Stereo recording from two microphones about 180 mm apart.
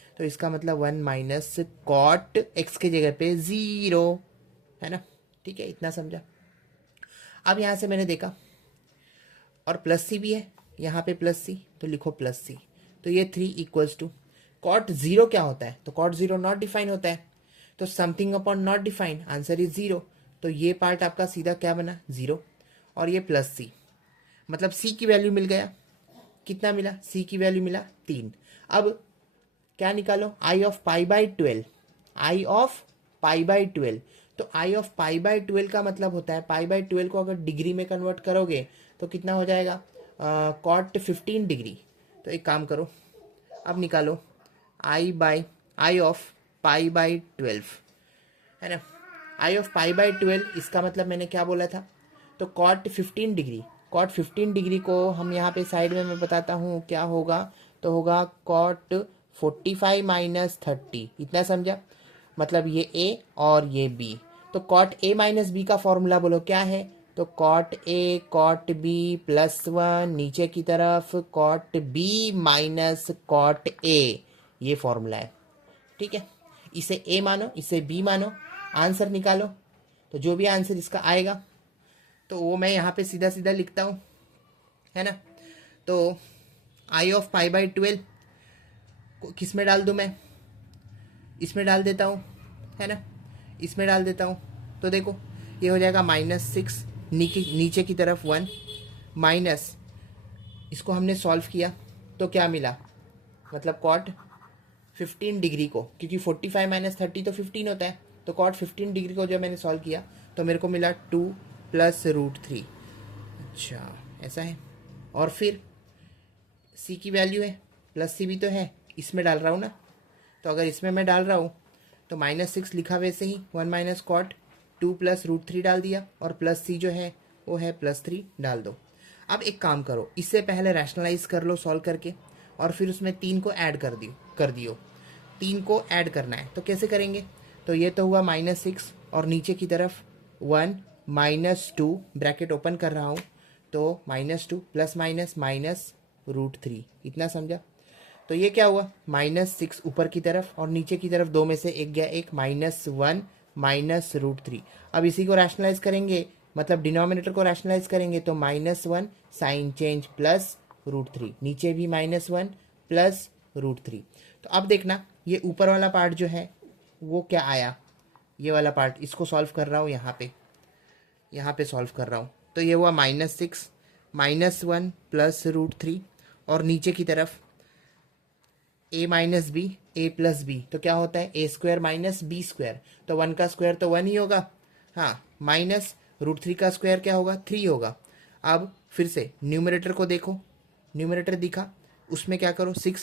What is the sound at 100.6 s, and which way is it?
Speech, 50° right (ahead or behind).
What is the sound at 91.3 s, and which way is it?
Speech, 55° right (ahead or behind).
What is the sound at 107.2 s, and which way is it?
Speech, 35° right (ahead or behind).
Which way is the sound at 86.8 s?
55° right (ahead or behind).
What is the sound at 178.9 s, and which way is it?
Speech, 55° right (ahead or behind).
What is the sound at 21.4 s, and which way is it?
Speech, 45° right (ahead or behind).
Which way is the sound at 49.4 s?
50° right (ahead or behind).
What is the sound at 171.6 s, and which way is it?
Speech, 55° right (ahead or behind).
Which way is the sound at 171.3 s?
55° right (ahead or behind).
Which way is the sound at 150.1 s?
50° right (ahead or behind).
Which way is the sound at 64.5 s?
30° right (ahead or behind).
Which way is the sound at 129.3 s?
50° right (ahead or behind).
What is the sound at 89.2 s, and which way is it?
Speech, 50° right (ahead or behind).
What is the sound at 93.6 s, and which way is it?
A woman's voice, 50° right (ahead or behind).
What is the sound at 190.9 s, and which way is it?
Speech, 45° right (ahead or behind).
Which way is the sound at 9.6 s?
45° right (ahead or behind).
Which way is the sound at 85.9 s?
55° right (ahead or behind).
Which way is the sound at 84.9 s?
60° right (ahead or behind).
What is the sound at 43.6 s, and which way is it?
Speech, 55° right (ahead or behind).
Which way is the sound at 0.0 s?
45° right (ahead or behind).